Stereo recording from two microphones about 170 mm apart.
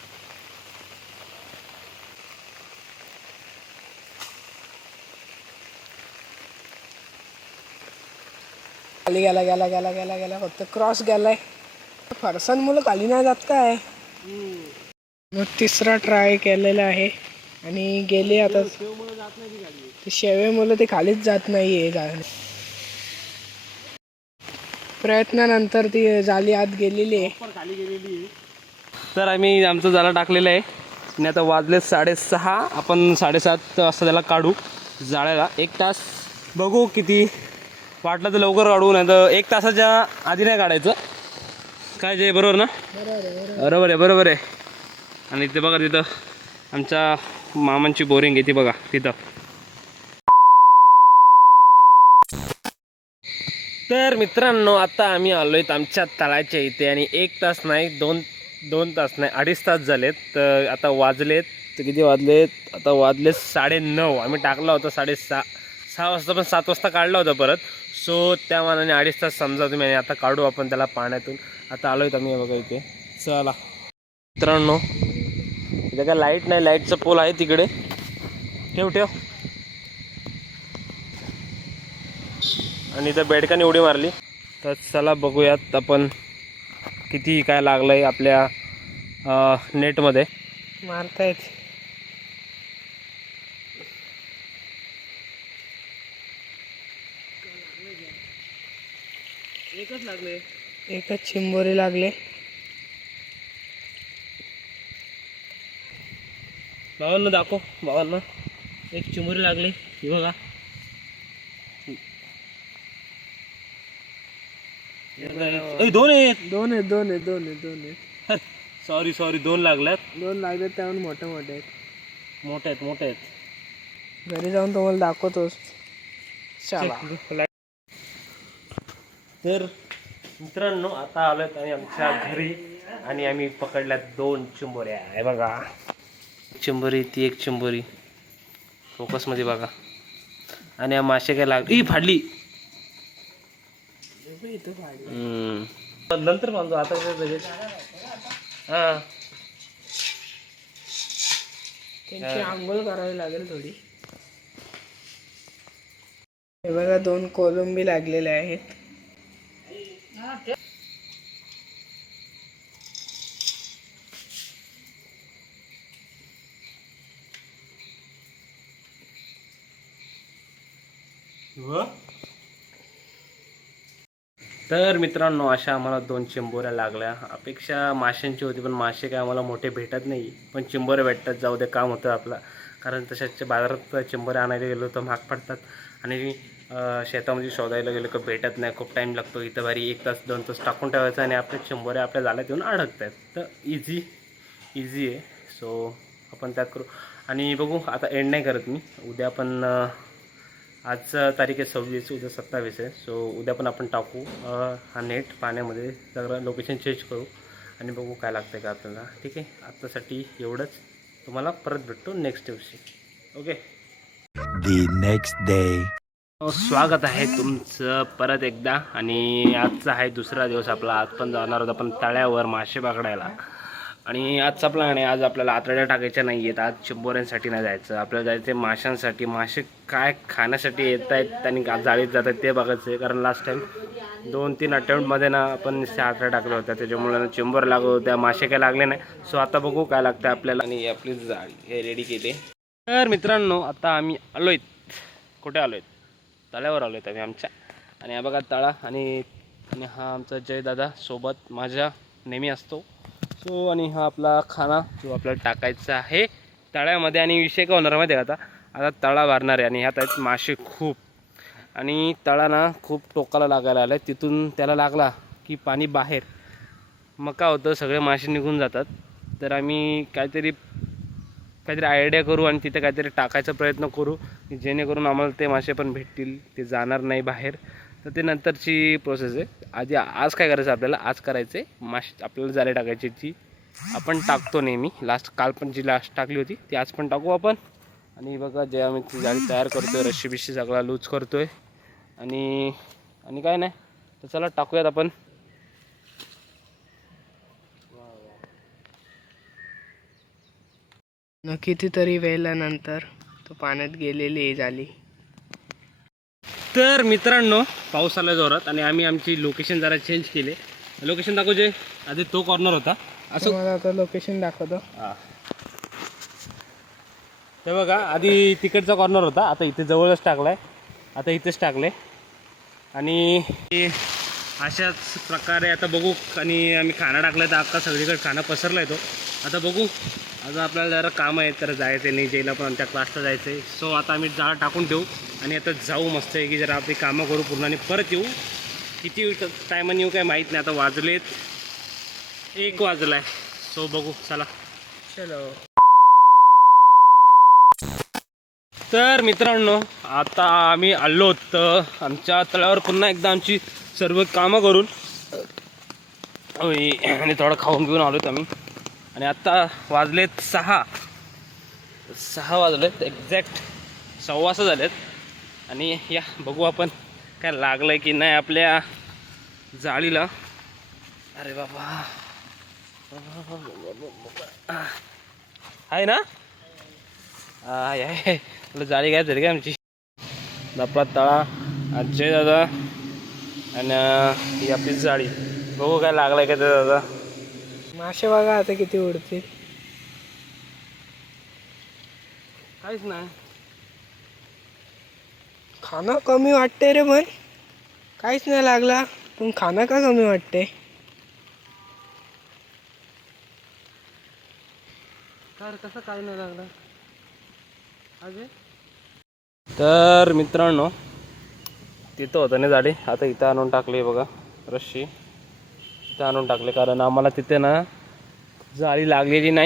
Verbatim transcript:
खाली गेला गेला गेला गेला गेला फक्त क्रॉस गेलाय. फरसांमुळे खाली नाही जात काय. मग तिसरा ट्राय केलेला आहे आणि गेले आता. शेवेमुळे ते खालीच जात नाही आहे. प्रयत्नानंतर ती जाली आत गेलेली आहे. खाली गेलेली आहे. तर आम्ही आमचं जाळं टाकलेलं आहे आणि आता वाजले साडेसहा. आपण साडेसात वाजता त्याला काढू जाळ्याला. एक तास बघू किती वाटलं तर लवकर काढू, नाही तर एक तासाच्या आधी नाही काढायचं. काय जे बरोबर ना? बरोबर आहे बरोबर आहे. आणि इथे बघा तिथं आमच्या मामांची बोरिंग आहे ती बघा तिथं. तर मित्रांनो आता आम्ही आलो आहेत आमच्या तळाच्या इथे आणि एक तास नाही दोन दोन तास नाही अडीच तास झालेत. तर आता वाजलेत तर किती वाजलेत? आता वाजलेत साडे नऊ. आम्ही टाकला होता साडेसहा सहा वाजता पण सात वाजता काढला होता परत. सो त्या मानाने अडीच तास समजा तुम्ही. आणि आता काढू आपण त्याला पाण्यातून. आता आलो आहेत आम्ही बघा इथे. चला मित्रांनो इथे काय लाईट नाही, लाईटचा पोल आहे तिकडे. ठेव ठेव. आणि इथं बेडकाने उडी मारली. तर चला बघूयात आपण किती काय लागलं आहे आपल्या नेटमध्ये. मारतायत एकच लागले, एकच चिंबोरी लागले. भावांना दाखव, भावांना एक चिंबोरी लागली ही बघा. दोन आहेत दोन आहेत दोन आहेत दोन आहेत दोन आहेत सॉरी सॉरी दोन लागल्यात. दोन लागलेत त्यामुळे मोठे मोठे आहेत मोठे आहेत मोठे आहेत. घरी जाऊन तुम्हाला दाखवतोस. चला तर मित्रांनो आता आलो आहेत आणि आमच्या घरी आणि आम्ही पकडल्यात दोन चिंबोऱ्या. आहे बघा चिंबोरी, ती एक चिंबोरी फोकसमध्ये बघा. आणि या मासे काय लाग ई फाडली नंतर बांधतो आता. हां त्यांची आंघोळ करावी लागेल थोडी. हे बघा दोन कोलंबी लागलेले आहेत. तर मित्रांनो अशा आम्हाला दोन चिंबोऱ्या लागल्या. अपेक्षा माशांची होती पण मासे काय आम्हाला मोठे भेटत नाही, पण चिंबोऱ्या भेटतात. जाऊ दे काम होतं आपला. कारण तशाच्या बाजारात चिंबोऱ्या आणायला गेलो तर महाग पडतात आणि शेतामध्ये शोधायला गेलो का भेटत नाही, खूप टाईम लागतो. इथं भारी एक तास दोन तास टाकून ठेवायचं आणि आपल्या चिंबोऱ्या आपल्या जाळ्यात येऊन अडकत आहेत. तर इझी इझी आहे. सो आपण त्यात करू आणि बघू. आता एंड नाही करत मी. उद्या पण आज तारीख आहे सव्वीस, उद्या सत्तावीस आहे. सो उद्या पण आपण टाकू हा नेट पाण्यामध्ये. सगळं लोकेशन चेंज करू आणि बघू काय लागतं आहे का आपल्याला. ठीक आहे आत्तासाठी एवढंच. तुम्हाला परत भेटतो नेक्स्ट दिवशी. ओके. The next day. स्वागत आहे तुमचं परत एकदा. आणि आजचा आहे दुसरा दिवस आपला. आज पण जाणार होता आपण तळ्यावर मासे पकडायला. आणि आजचा प्लॅन आहे, आज आपल्याला आतड्या टाकायच्या नाही आहेत. आज चिंबोऱ्यांसाठी नाही जायचं, आपल्याला जायचं माशांसाठी. मासे काय खाण्यासाठी येत आहेत आणि जाळीत जातात ते बघायचं आहे. कारण लास्ट टाईम दोन तीन अटेम्प्टमध्ये ना आपण आतड्या टाकल्या होत्या, त्याच्यामुळे चिंबोर लागत होत्या, मासे काय लागले नाही. सो आता बघू काय लागतं आपल्याला. आणि आपली जाळी हे रेडी केली. तर मित्रांनो आता आम्ही आलो आहेत. कुठे आलो आहेत? तळ्यावर आलो आहेत आम्ही आमच्या. आणि हा बघा तळा. आणि हा आमचा जयदादा सोबत माझ्या नेहमी असतो. सो आणि हा आपला खाना जो आपल्याला टाकायचा आहे तळ्यामध्ये. आणि विषय काय होणार माहिती आहे का, आता आता तळा भरणार आहे आणि ह्यात आहेत मासे खूप. आणि तळा ना खूप टोकाला लागायला आला आहे. तिथून त्याला लागला की पाणी बाहेर, मग काय होतं सगळे मासे निघून जातात. तर आम्ही काहीतरी काहीतरी आयडिया करू आणि तिथे काहीतरी टाकायचा प्रयत्न करू की जेणेकरून आम्हाला ते मासे पण भेटतील, ते जाणार नाही बाहेर. तर ते नंतरची प्रोसेस आहे. आधी आज काय करायचं आपल्याला, आज करायचं आहे मासे आपल्याला जाळे टाकायची. जी आपण टाकतो नेहमी, लास्ट काल पण जी लास्ट टाकली होती ती आज पण टाकू आपण. आणि बघा जे आम्ही ती जाळी तयार करतो आहे, रश्शी बिश्शी सगळा लूज करतो आहे. आणि आणि काय नाही, तर चला टाकूयात आपण. कितीतरी वेळानंतर तो पाण्यात गेलेली झाली. तर मित्रांनो पाऊस आला जोरात आणि आम्ही आमची लोकेशन जरा चेंज केले. लोकेशन दाखव जे, आधी तो कॉर्नर होता. असं मला आता लोकेशन दाखवतो. हां ते बघा, आधी तिकडचा कॉर्नर होता, आता इथे जवळच टाकला आहे, आता इथेच टाकले. आणि अशाच प्रकारे आता बघू. आणि आम्ही खाना टाकला तर अख्खा सगळीकडे खाना पसरला आहे तो. आता बघू, आता आपल्याला जरा काम आहे तर जायचं नाही, जेला पण आमच्या क्लासला जायचं आहे. सो आता आम्ही जाळं टाकून ठेवू आणि आता जाऊ मस्त आहे की जरा आपली कामं करू पूर्ण आणि परत येऊ. किती टायमाने येऊ काय माहीत नाही. आता वाजलेत एक वाजला आहे. सो बघू, चला चलो. तर मित्रांनो आता आम्ही आलो होतो आमच्या तळ्यावर पुन्हा एकदा आमची सर्व कामं करून आणि थोडं खाऊन घेऊन आलो आम्ही. आणि आत्ता वाजलेत सहा सहा वाजलेत एक्झॅक्ट सव्वा सहा झालेत. आणि या बघू आपण काय लागलं आहे की नाही आपल्या जाळीला. अरे बाबा आहे ना, आहे जाळी काय झाली काय आमची. दपा तळा अजय दादा आणि ही आपली जाळी. बघू काय लागलं आहे का ते दादा. मासे बघा आता किती उडतील. काहीच नाही, खाना कमी वाटते रे. पण काहीच नाही लागला, पण खाना का कमी वाटते तर कसं काय नाही लागलं अजय. तर मित्रांनो तिथं होतं नाही जाळी, आता इथं आणून टाकली बघा रश्शी. इथं आणून टाकले कारण आम्हाला तिथे ना जाळी लागलेली नाही.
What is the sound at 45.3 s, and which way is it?
Speech, 5° right (ahead or behind).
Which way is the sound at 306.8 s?
20° right (ahead or behind).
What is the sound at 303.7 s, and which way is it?
Speech, 5° left (ahead or behind).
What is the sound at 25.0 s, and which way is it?
Speech, 5° left (ahead or behind).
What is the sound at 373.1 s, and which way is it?
Speech, 10° left (ahead or behind).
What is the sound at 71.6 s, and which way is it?
Speech, centre (ahead or behind).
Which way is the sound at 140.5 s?
5° left (ahead or behind).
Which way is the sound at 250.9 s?
Centre (ahead or behind).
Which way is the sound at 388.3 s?
10° left (ahead or behind).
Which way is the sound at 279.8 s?
Centre (ahead or behind).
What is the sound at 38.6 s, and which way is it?
Speech, centre (ahead or behind).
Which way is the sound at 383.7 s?
5° right (ahead or behind).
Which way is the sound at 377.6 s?
10° right (ahead or behind).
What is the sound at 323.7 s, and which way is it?
Speech, 55° left (ahead or behind).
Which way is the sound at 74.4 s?
10° right (ahead or behind).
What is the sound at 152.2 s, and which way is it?
Speech, 5° left (ahead or behind).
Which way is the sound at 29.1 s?
Centre (ahead or behind).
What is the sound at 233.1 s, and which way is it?
Speech, 10° right (ahead or behind).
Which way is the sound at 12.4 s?
10° right (ahead or behind).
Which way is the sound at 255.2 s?
5° left (ahead or behind).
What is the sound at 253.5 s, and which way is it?
Speech, 35° left (ahead or behind).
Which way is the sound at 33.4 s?
20° right (ahead or behind).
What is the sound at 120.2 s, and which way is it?
Speech, 10° left (ahead or behind).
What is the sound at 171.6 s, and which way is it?
Speech, 30° right (ahead or behind).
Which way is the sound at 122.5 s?
30° right (ahead or behind).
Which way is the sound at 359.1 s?
Centre (ahead or behind).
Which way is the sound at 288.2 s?
20° left (ahead or behind).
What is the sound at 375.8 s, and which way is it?
Speech, 15° right (ahead or behind).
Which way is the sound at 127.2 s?
55° right (ahead or behind).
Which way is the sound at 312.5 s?
45° right (ahead or behind).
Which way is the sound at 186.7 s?
5° right (ahead or behind).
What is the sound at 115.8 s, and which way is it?
Speech, 40° right (ahead or behind).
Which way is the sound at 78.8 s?
35° right (ahead or behind).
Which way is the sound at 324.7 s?
15° right (ahead or behind).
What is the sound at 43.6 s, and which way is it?
Speech, 20° right (ahead or behind).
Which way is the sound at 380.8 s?
Centre (ahead or behind).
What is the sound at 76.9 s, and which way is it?
Speech, 10° right (ahead or behind).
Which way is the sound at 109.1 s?
90° right.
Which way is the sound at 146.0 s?
15° right (ahead or behind).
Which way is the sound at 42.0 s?
15° right (ahead or behind).